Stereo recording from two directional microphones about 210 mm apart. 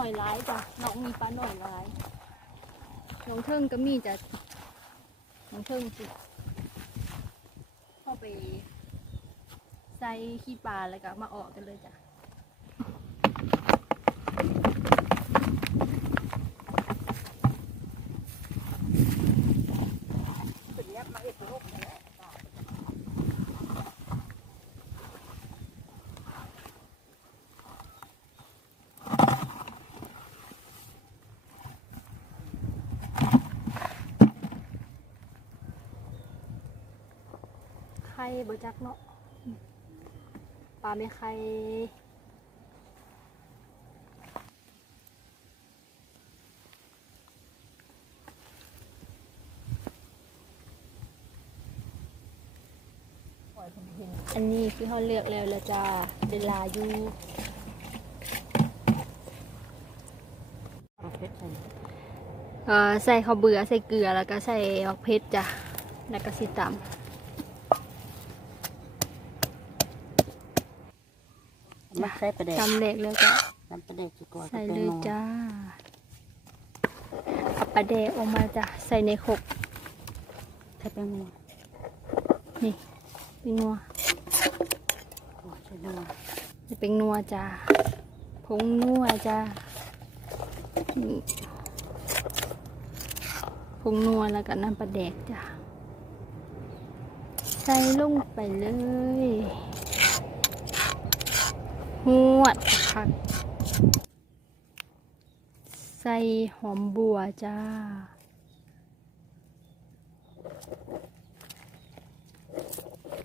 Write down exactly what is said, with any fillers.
หน่อยร้ายจ้ะน้องมีปลาหน่อยร้ายน้องเทิงก็มีจ้ะน้องเทิงสิเข้าไปใส่ขี้ปลาแล้วก็มาออกกันเลยจ้ะไข่บ่จักเนาะปลาไม่ไข่อันนี้คือเขาเลือกแล้วแล้วจ้าเวลาอยู่ใส่ข้าวเบื่อใส่เกลือแล้วก็ใส่มะเขือจ้ะแล้วก็สิตำมาใส่ประเดี๋ยวจำเล็กแล้วก็ใส่เลยจ้าเอาปลาแดกออกมาจ้ะใส่ในขกใส่แป้งนัวนี่แป้งนัวใส่นัวใส่แป้งนัวจ้าผงนัวจ้านี่ผงนัวแล้วก็น้ำปลาแดกจ้าใส่ลงไปเลยหวดผักใส่หอมบัวจ้า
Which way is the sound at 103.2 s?
25° left (ahead or behind).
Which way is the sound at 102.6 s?
25° left (ahead or behind).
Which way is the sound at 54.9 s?
30° right (ahead or behind).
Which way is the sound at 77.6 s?
5° right (ahead or behind).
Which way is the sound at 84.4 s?
10° left (ahead or behind).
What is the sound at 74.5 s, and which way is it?
Speech, 5° right (ahead or behind).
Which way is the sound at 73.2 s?
20° left (ahead or behind).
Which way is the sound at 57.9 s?
35° left (ahead or behind).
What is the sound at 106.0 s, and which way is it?
Speech, 5° right (ahead or behind).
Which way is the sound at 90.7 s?
35° left (ahead or behind).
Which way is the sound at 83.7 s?
Centre (ahead or behind).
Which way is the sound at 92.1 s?
5° left (ahead or behind).